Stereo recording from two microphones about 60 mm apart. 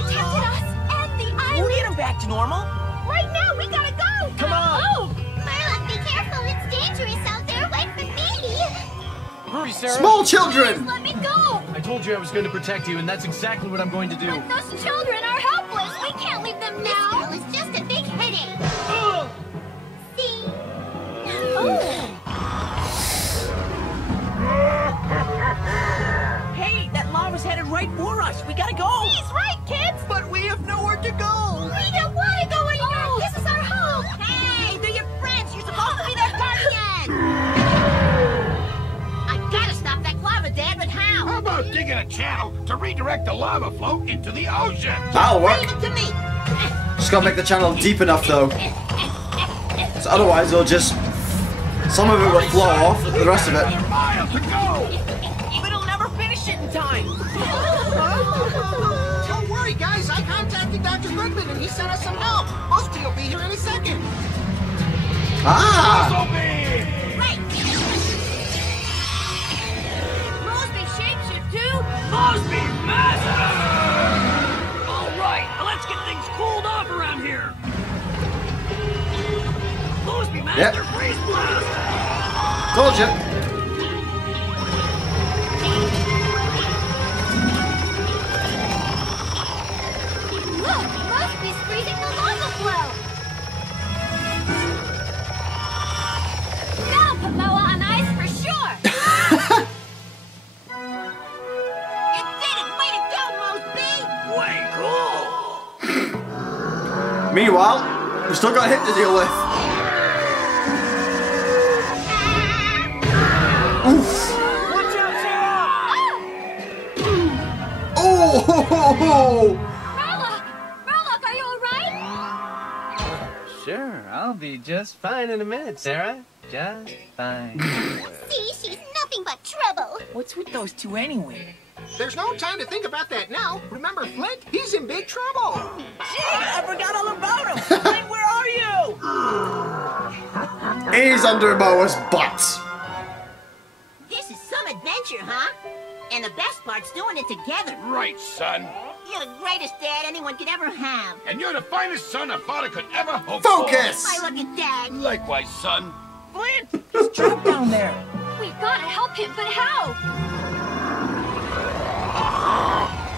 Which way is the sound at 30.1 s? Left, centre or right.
Right.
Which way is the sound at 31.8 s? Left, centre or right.
Centre.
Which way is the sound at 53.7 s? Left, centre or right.
Left.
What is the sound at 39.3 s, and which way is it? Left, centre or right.
Music, centre.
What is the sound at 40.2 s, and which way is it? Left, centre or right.
Vehicle, left.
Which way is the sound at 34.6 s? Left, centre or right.
Left.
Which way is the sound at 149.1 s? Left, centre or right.
Centre.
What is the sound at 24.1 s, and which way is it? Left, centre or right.
Music, right.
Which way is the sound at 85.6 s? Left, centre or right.
Centre.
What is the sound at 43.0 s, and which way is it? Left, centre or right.
Speech, centre.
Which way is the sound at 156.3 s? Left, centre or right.
Centre.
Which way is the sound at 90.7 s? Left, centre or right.
Right.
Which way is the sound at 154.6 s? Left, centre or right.
Centre.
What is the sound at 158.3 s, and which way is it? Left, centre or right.
Music, centre.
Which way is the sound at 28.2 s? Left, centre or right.
Centre.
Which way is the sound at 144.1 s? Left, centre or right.
Right.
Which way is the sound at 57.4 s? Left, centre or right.
Right.